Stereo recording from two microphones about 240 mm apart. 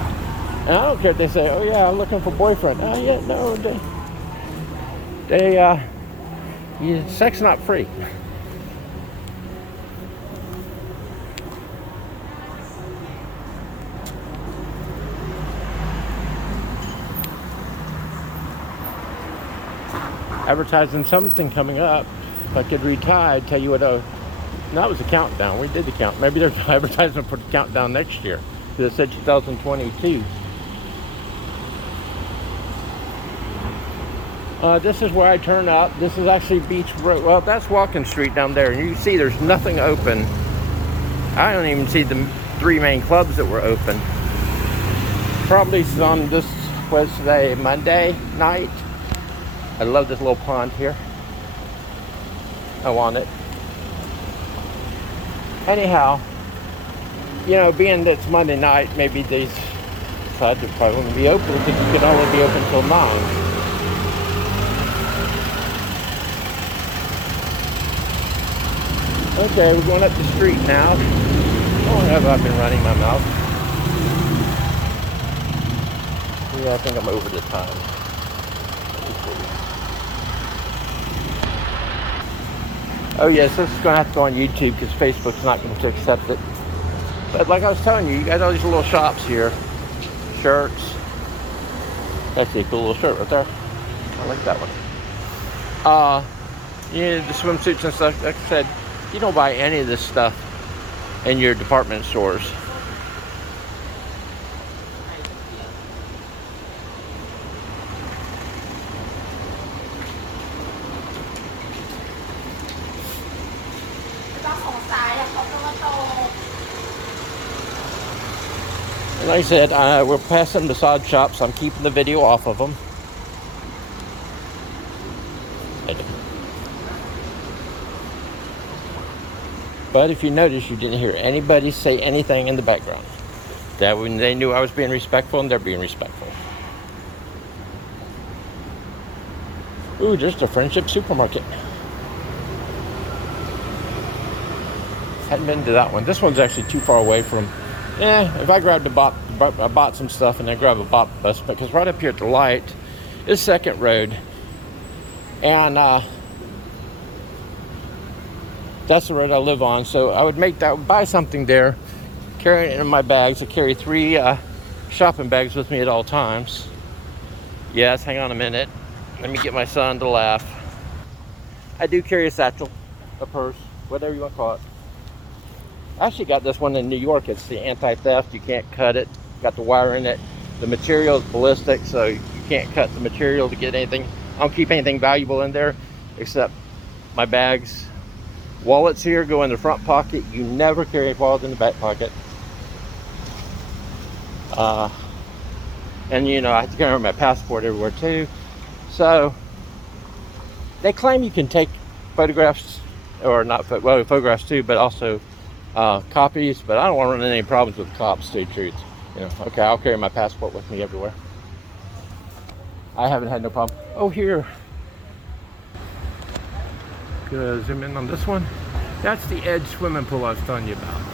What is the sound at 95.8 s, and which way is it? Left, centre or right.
Speech, centre.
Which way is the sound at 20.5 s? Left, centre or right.
Left.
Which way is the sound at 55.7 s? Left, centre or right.
Left.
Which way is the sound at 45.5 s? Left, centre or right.
Centre.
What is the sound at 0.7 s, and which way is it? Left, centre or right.
Speech, left.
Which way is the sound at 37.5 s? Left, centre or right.
Centre.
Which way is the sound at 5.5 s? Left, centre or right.
Left.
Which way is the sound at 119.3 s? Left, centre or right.
Centre.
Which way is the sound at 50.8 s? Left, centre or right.
Centre.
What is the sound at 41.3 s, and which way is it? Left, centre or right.
Speech, centre.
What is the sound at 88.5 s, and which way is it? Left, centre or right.
Speech, centre.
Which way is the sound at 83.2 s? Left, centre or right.
Left.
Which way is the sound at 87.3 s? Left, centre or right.
Left.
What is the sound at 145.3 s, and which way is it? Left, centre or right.
Speech, left.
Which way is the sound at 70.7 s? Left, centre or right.
Left.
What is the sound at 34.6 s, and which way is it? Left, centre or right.
Speech, left.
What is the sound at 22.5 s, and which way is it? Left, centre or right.
Speech, left.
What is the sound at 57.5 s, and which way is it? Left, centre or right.
Speech, left.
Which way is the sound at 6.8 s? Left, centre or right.
Left.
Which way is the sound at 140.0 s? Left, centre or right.
Left.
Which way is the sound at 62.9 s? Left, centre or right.
Left.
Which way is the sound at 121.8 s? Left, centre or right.
Left.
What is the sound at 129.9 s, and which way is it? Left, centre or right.
Speech, left.